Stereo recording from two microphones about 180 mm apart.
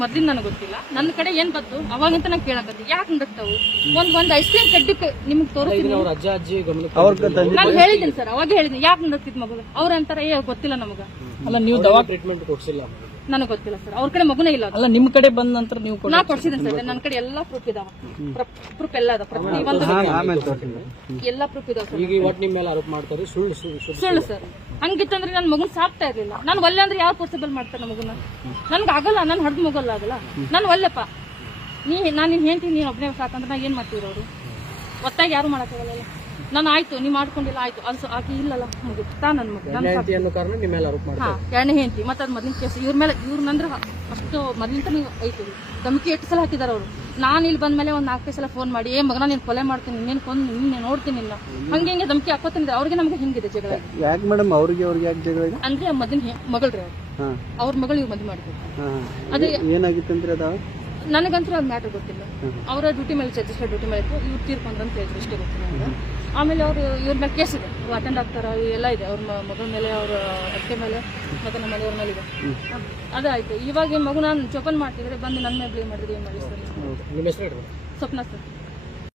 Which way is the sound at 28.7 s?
10° left (ahead or behind).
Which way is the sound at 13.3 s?
10° left (ahead or behind).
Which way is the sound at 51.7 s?
Centre (ahead or behind).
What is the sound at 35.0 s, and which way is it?
A woman's voice, 5° left (ahead or behind).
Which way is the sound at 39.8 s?
50° right (ahead or behind).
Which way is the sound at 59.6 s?
20° right (ahead or behind).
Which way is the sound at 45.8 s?
Centre (ahead or behind).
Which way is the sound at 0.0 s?
5° left (ahead or behind).